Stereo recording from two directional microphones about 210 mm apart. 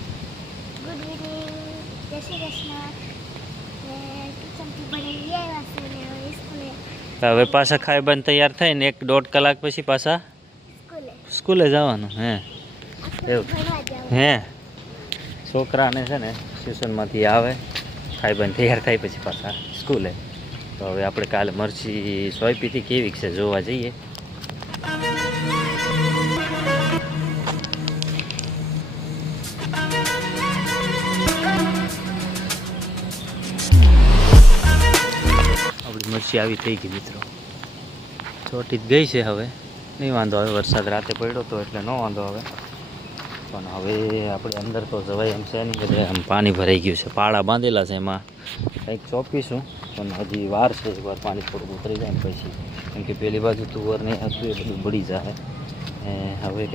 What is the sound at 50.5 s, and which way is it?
Speech, 15° left (ahead or behind).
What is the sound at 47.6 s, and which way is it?
Speech, 25° right (ahead or behind).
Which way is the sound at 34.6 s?
Centre (ahead or behind).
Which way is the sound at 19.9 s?
10° left (ahead or behind).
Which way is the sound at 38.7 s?
5° right (ahead or behind).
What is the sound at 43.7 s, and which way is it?
Speech, 15° left (ahead or behind).